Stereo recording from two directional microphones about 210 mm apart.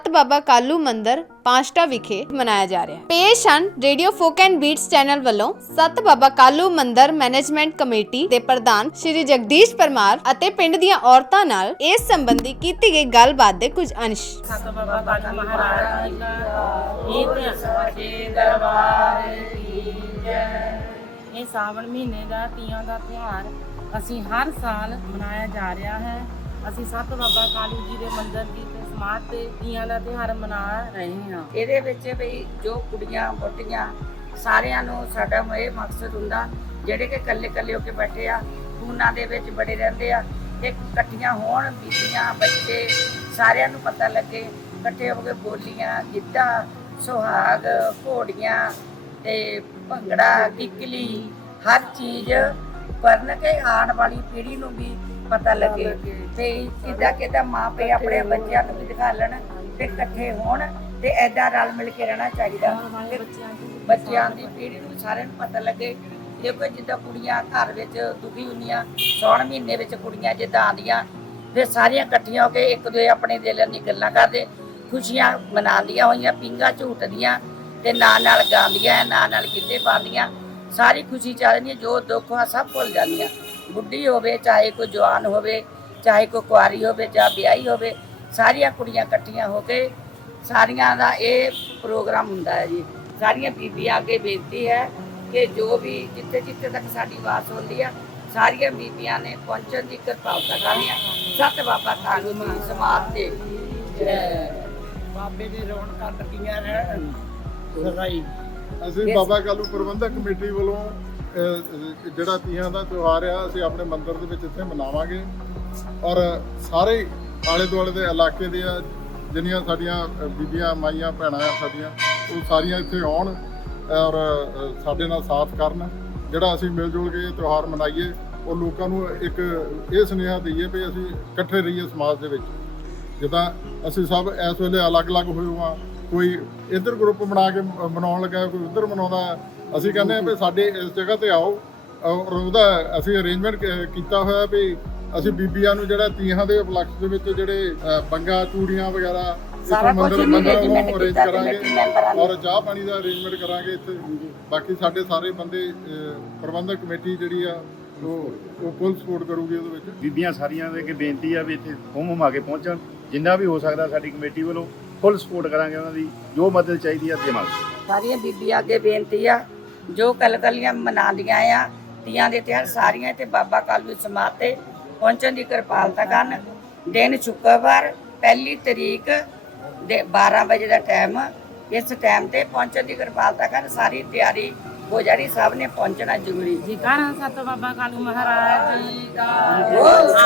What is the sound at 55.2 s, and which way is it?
A man's voice, 10° right (ahead or behind).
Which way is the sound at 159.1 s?
Centre (ahead or behind).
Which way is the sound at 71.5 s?
Centre (ahead or behind).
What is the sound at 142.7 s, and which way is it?
Speech, centre (ahead or behind).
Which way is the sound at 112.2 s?
Centre (ahead or behind).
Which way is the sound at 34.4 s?
Centre (ahead or behind).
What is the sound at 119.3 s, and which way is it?
Speech, 5° left (ahead or behind).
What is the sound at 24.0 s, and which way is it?
A woman's voice, centre (ahead or behind).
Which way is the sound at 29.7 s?
Centre (ahead or behind).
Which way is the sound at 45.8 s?
Centre (ahead or behind).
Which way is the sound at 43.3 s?
Centre (ahead or behind).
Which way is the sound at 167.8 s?
20° right (ahead or behind).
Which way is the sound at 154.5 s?
Centre (ahead or behind).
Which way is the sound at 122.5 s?
Centre (ahead or behind).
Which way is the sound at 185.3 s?
Centre (ahead or behind).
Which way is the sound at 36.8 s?
Centre (ahead or behind).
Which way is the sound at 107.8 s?
Centre (ahead or behind).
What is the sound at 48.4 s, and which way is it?
Speech, centre (ahead or behind).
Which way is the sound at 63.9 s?
Centre (ahead or behind).